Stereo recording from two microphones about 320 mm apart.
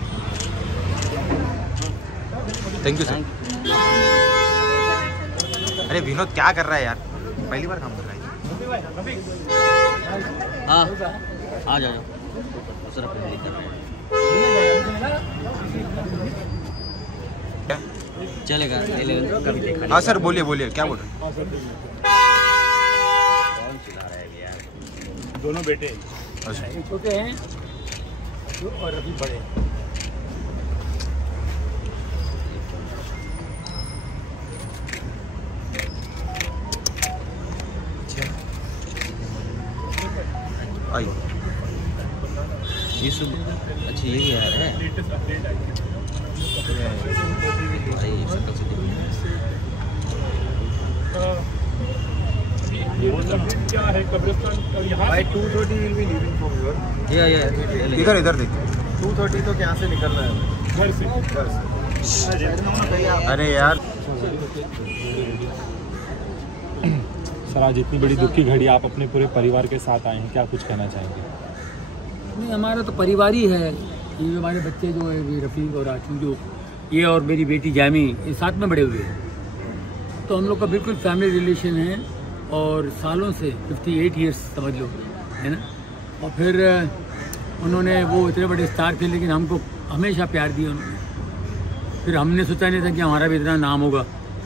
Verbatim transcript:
Thank you sir. अरे विनोद क्या कर रहा है यार, पहली बार काम कर रहा है। हाँ आ जाओ दूसरा पहली कर रहा है। चलेगा कभी देखा। हाँ सर बोलिए बोलिए क्या बोल रहे हैं। कौन चिल्ला रहा है यार? दोनों बेटे छोटे हैं और अभी बड़े। ये सब अच्छा ये क्या है? इधर इधर देखिए टू थर्टी तो क्या से निकल रहा है घर से घर से। अरे यार सर आज इतनी बड़ी दुख की घड़ी आप अपने पूरे परिवार के साथ आए हैं, क्या कुछ कहना चाहेंगे? नहीं हमारा तो परिवार ही है, ये हमारे बच्चे जो है रफ़ीक और आशू जो ये और मेरी बेटी जामी ये साथ में बड़े हुए हैं, तो हम लोग का बिल्कुल फैमिली रिलेशन है और सालों से अट्ठावन इयर्स समझ लो है ना। और फिर उन्होंने वो इतने बड़े स्टार थे लेकिन हमको हमेशा प्यार दिया उन्होंने। फिर हमने सोचा नहीं था कि हमारा भी इतना नाम होगा।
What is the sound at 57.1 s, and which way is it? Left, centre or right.
Speech, left.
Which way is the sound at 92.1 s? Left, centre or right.
Centre.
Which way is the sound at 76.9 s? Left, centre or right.
Centre.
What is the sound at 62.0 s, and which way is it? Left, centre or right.
Speech, centre.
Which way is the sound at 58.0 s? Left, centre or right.
Centre.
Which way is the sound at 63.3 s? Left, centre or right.
Centre.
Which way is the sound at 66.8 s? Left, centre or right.
Centre.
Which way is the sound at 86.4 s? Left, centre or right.
Centre.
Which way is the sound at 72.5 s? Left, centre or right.
Centre.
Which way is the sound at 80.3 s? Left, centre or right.
Centre.